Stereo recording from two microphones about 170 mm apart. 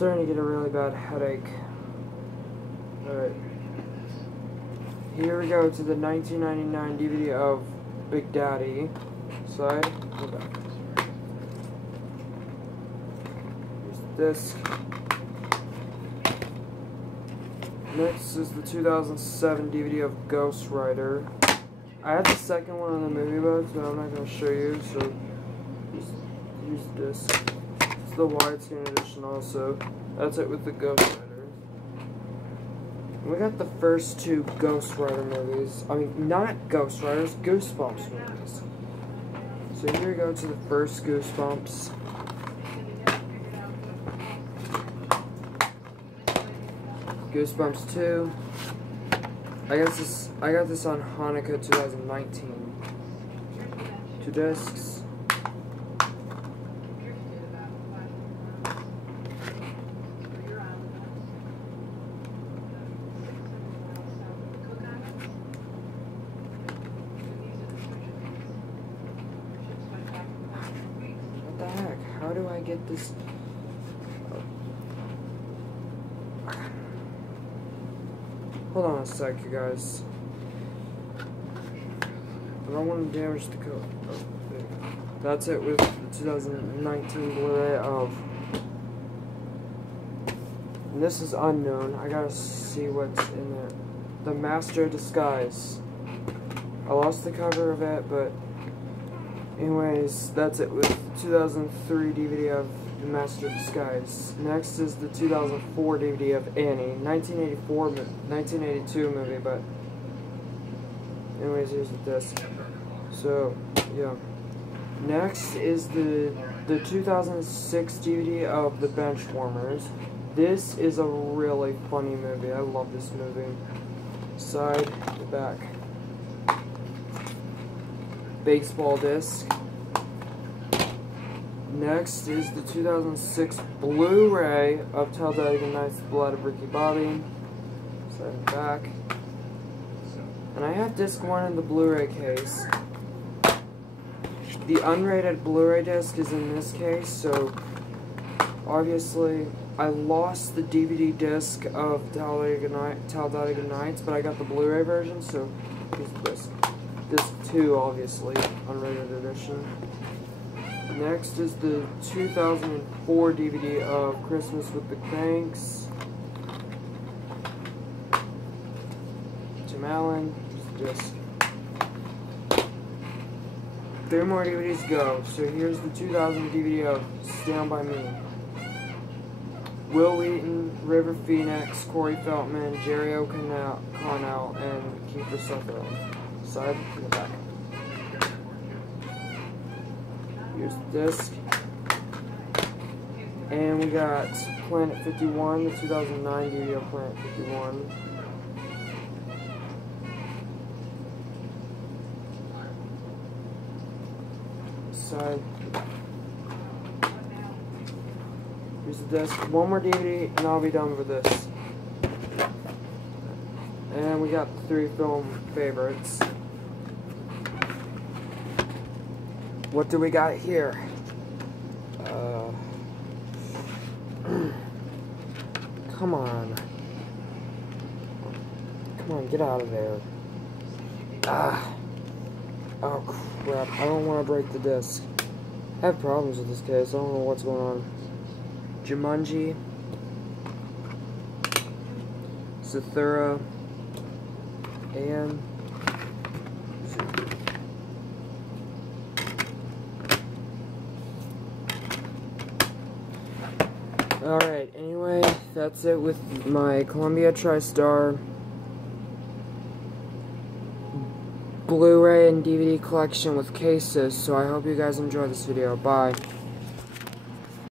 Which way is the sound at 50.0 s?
Centre (ahead or behind).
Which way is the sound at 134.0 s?
10° right (ahead or behind).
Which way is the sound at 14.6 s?
Centre (ahead or behind).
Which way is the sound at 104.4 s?
10° right (ahead or behind).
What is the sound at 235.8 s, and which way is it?
Speech, 5° left (ahead or behind).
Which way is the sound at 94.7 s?
10° right (ahead or behind).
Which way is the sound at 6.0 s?
5° right (ahead or behind).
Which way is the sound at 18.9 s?
Centre (ahead or behind).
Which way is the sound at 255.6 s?
10° left (ahead or behind).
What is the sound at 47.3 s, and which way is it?
Speech, 5° right (ahead or behind).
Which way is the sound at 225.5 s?
5° left (ahead or behind).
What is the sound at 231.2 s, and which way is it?
Speech, 10° left (ahead or behind).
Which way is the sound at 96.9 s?
5° right (ahead or behind).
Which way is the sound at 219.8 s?
15° left (ahead or behind).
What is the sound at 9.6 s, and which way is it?
Speech, 10° right (ahead or behind).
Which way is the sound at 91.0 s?
10° right (ahead or behind).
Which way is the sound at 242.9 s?
Centre (ahead or behind).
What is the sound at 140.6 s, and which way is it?
Speech, 5° right (ahead or behind).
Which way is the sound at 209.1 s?
5° right (ahead or behind).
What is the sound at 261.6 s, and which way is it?
Speech, 5° left (ahead or behind).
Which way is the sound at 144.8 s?
Centre (ahead or behind).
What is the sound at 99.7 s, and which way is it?
Speech, 10° right (ahead or behind).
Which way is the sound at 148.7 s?
5° right (ahead or behind).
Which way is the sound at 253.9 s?
10° left (ahead or behind).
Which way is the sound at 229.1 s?
10° left (ahead or behind).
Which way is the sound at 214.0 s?
5° right (ahead or behind).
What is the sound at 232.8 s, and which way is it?
Speech, 15° left (ahead or behind).